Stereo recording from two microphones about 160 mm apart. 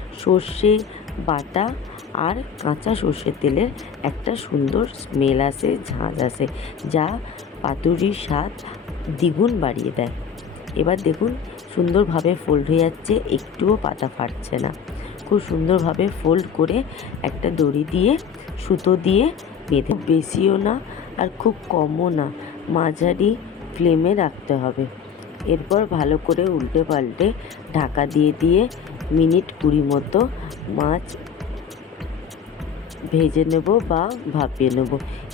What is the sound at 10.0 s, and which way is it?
Speech, 40° left (ahead or behind).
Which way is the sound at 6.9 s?
40° left (ahead or behind).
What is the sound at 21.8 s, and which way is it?
Speech, 45° left (ahead or behind).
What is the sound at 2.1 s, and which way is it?
Speech, 40° left (ahead or behind).